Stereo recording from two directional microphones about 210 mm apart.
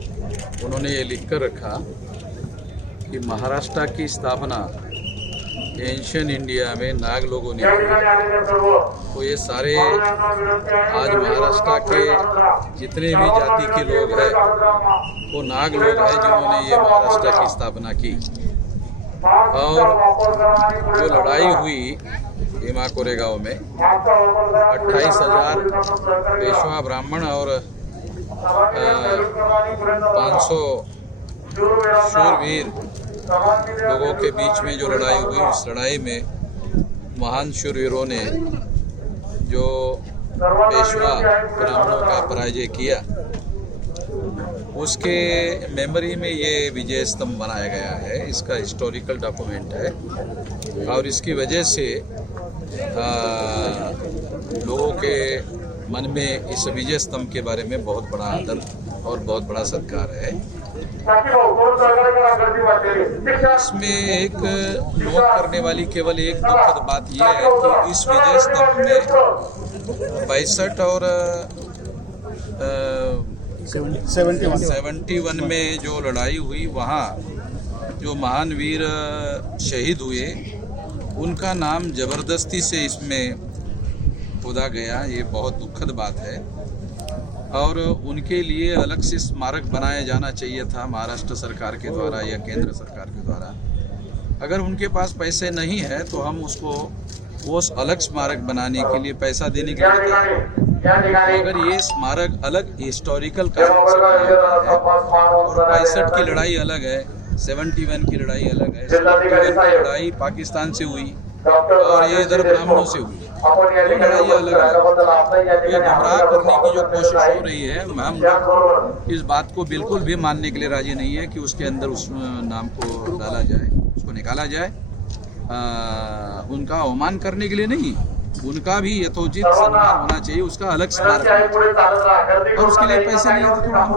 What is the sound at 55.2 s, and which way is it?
Speech, 5° right (ahead or behind).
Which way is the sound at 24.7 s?
10° right (ahead or behind).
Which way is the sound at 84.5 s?
Centre (ahead or behind).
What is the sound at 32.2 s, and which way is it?
A man's voice, 5° right (ahead or behind).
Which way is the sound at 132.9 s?
Centre (ahead or behind).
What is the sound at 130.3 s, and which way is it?
Speech, centre (ahead or behind).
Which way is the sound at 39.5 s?
Centre (ahead or behind).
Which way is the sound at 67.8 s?
Centre (ahead or behind).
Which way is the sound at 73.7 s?
15° left (ahead or behind).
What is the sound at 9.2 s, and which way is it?
A man's voice, 5° right (ahead or behind).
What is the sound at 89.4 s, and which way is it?
A man's voice, centre (ahead or behind).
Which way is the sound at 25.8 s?
40° left (ahead or behind).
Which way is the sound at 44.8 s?
Centre (ahead or behind).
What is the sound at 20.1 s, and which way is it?
Speech, 40° left (ahead or behind).